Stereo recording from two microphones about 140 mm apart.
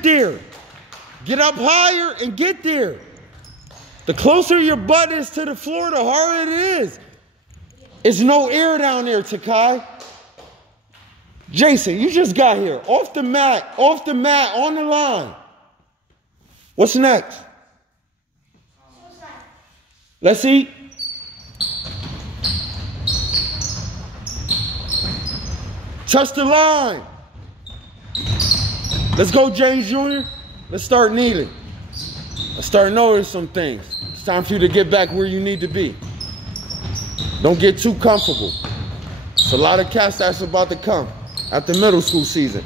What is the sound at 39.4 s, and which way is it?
A man's voice, 30° right (ahead or behind).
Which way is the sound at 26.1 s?
35° right (ahead or behind).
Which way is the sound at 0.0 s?
60° right (ahead or behind).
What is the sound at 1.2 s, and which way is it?
A man's voice, 45° right (ahead or behind).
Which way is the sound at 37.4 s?
35° right (ahead or behind).